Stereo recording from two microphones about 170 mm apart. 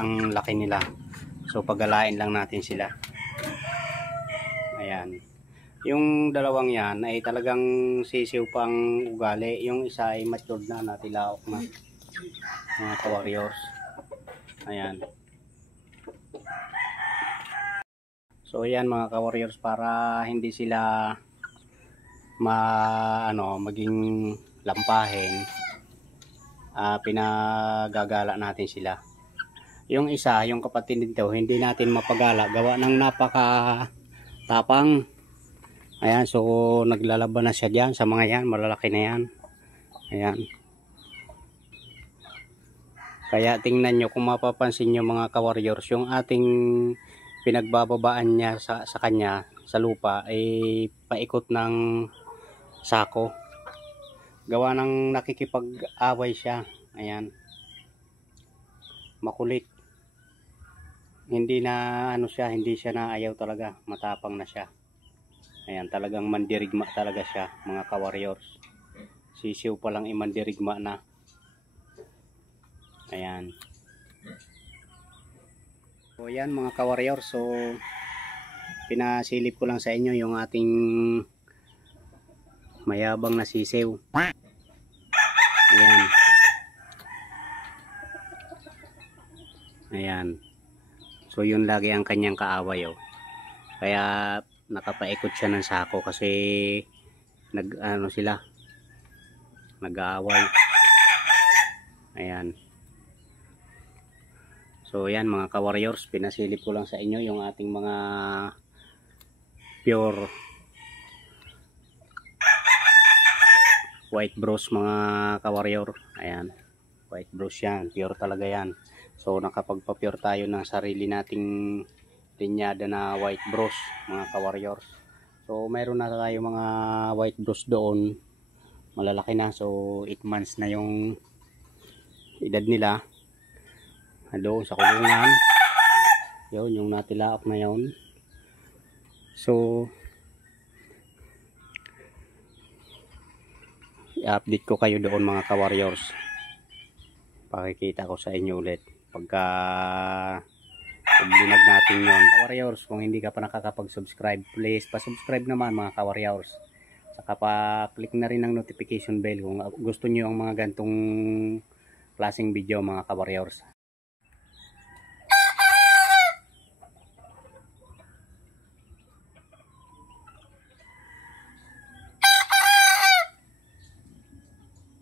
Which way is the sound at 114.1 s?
10° right (ahead or behind).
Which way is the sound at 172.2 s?
Centre (ahead or behind).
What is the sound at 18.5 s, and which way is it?
Speech, 10° right (ahead or behind).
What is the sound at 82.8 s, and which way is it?
Speech, 15° right (ahead or behind).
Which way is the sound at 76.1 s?
Centre (ahead or behind).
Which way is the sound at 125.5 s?
20° right (ahead or behind).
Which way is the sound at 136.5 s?
45° right (ahead or behind).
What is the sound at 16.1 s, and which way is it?
Chicken, 45° right (ahead or behind).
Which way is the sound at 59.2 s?
10° right (ahead or behind).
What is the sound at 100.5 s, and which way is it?
Chicken, 75° right (ahead or behind).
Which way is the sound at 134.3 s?
10° right (ahead or behind).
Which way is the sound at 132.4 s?
15° right (ahead or behind).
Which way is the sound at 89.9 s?
15° right (ahead or behind).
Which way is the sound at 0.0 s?
Centre (ahead or behind).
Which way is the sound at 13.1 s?
10° right (ahead or behind).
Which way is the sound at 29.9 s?
5° right (ahead or behind).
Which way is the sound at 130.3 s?
45° right (ahead or behind).